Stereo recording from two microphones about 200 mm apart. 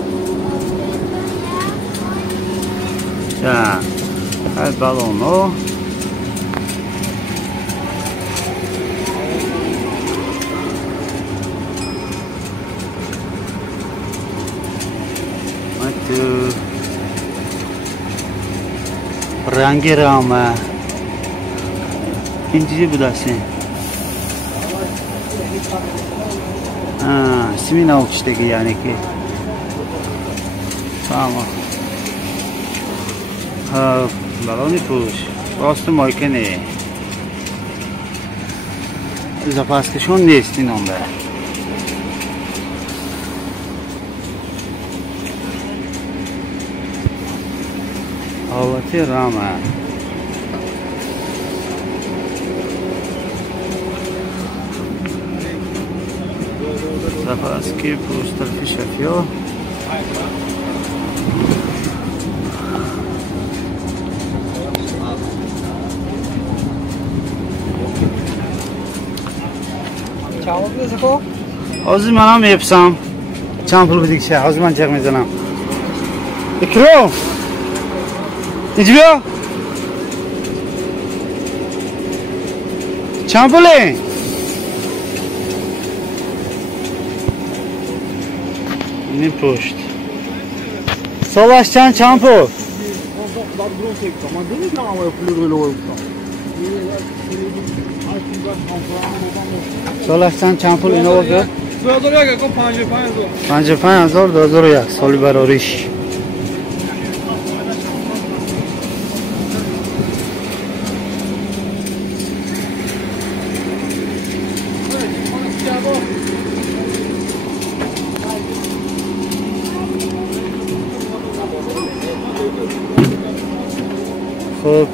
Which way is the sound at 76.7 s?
10° right (ahead or behind).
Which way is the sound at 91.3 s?
10° right (ahead or behind).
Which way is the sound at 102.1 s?
55° left (ahead or behind).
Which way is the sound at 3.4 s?
Centre (ahead or behind).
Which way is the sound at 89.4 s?
Centre (ahead or behind).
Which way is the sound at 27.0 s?
15° left (ahead or behind).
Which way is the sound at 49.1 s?
10° left (ahead or behind).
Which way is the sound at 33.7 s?
10° left (ahead or behind).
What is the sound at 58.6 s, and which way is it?
Speech, 15° left (ahead or behind).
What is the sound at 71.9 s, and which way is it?
Speech, centre (ahead or behind).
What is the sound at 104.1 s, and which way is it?
Speech, centre (ahead or behind).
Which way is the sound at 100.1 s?
25° left (ahead or behind).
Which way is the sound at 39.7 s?
10° left (ahead or behind).